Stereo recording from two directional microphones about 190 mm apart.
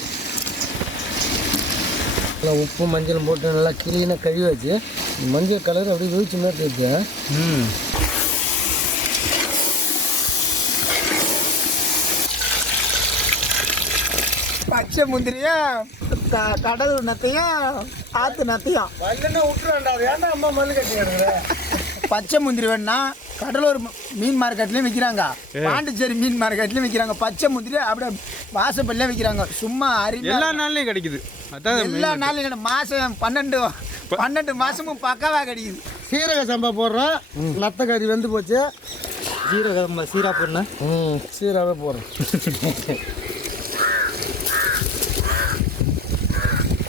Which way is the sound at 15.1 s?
Centre (ahead or behind).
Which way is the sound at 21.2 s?
45° right (ahead or behind).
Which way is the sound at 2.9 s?
20° right (ahead or behind).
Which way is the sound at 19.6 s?
60° right (ahead or behind).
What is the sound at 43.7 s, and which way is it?
Crow, 55° right (ahead or behind).